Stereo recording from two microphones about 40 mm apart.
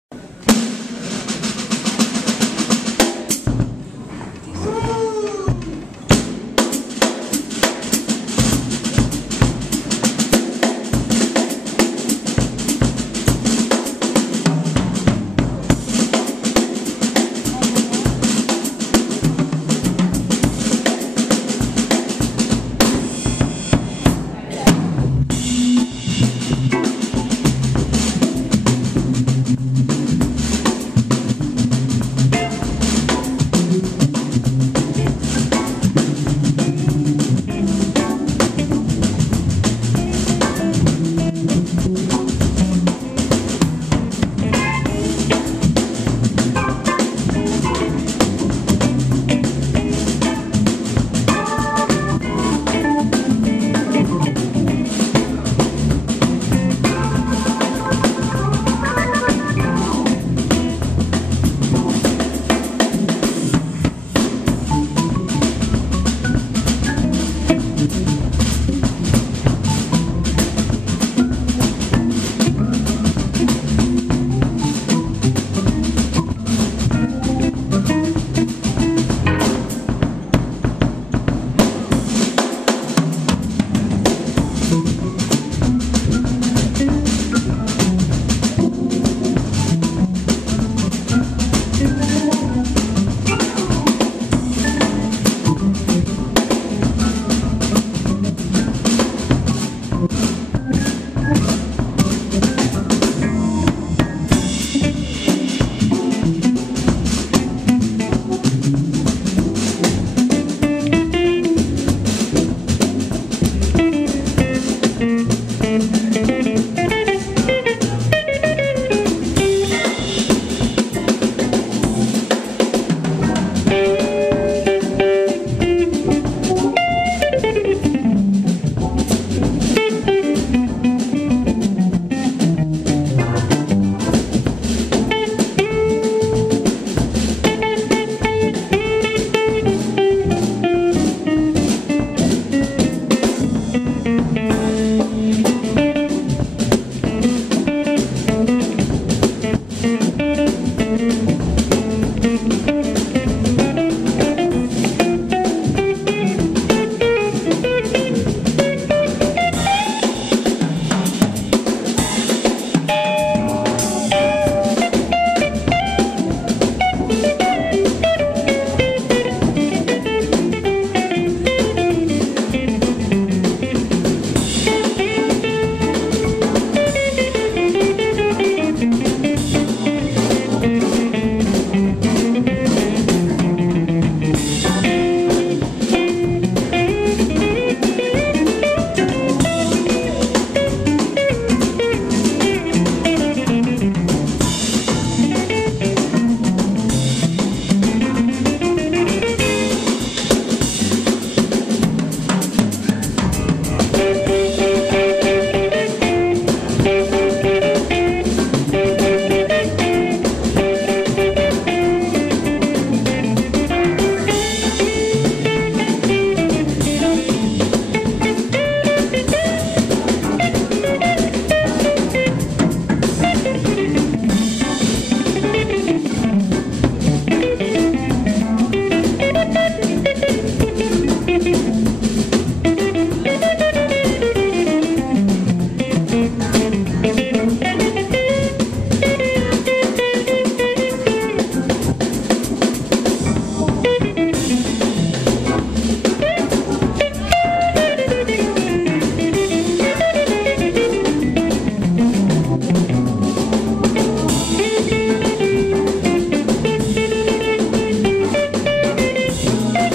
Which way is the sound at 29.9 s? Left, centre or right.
Centre.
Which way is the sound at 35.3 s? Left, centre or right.
Centre.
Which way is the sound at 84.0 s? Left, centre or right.
Centre.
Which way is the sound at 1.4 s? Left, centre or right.
Centre.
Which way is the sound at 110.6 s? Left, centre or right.
Centre.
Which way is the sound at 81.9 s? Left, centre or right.
Left.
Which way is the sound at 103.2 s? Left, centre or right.
Centre.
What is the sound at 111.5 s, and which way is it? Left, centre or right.
Music, centre.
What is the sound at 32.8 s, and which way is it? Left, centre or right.
Drum, centre.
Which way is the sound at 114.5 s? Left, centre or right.
Centre.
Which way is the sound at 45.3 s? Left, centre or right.
Centre.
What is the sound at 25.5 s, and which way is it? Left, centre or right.
Drum kit, centre.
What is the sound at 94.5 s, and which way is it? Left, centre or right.
Music, left.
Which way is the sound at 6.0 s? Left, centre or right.
Centre.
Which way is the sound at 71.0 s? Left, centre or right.
Left.